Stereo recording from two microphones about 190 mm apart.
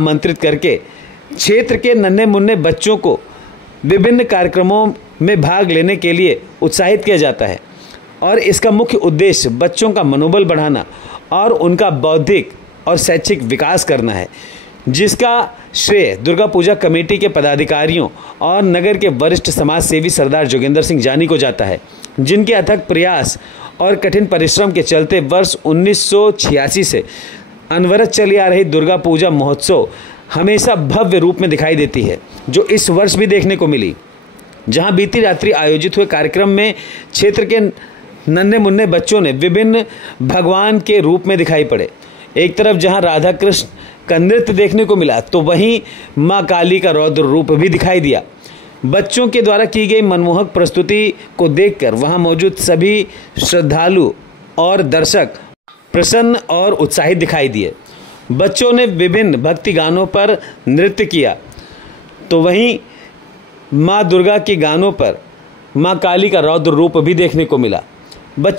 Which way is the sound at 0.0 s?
40° left (ahead or behind).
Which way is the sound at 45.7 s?
35° left (ahead or behind).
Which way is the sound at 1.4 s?
50° left (ahead or behind).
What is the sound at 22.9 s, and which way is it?
A man's voice, 45° left (ahead or behind).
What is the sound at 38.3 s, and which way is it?
A man's voice, 55° left (ahead or behind).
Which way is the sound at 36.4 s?
35° left (ahead or behind).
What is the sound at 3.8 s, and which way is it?
Speech, 50° left (ahead or behind).